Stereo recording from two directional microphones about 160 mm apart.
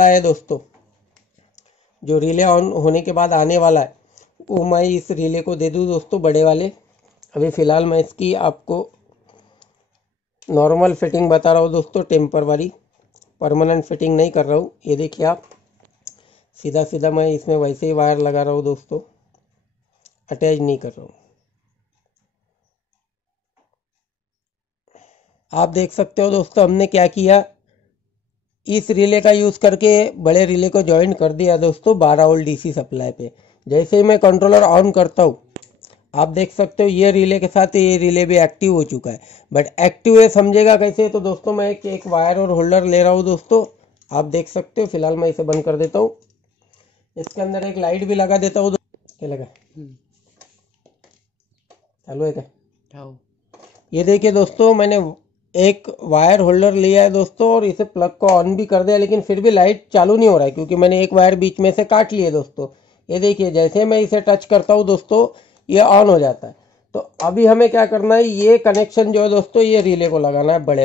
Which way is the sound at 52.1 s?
15° left (ahead or behind).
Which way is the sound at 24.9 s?
40° left (ahead or behind).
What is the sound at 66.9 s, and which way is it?
Speech, 15° left (ahead or behind).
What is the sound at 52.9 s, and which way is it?
Speech, 5° left (ahead or behind).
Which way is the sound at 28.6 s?
30° left (ahead or behind).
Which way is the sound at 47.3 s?
30° left (ahead or behind).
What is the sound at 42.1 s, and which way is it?
Speech, 35° left (ahead or behind).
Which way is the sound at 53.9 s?
35° left (ahead or behind).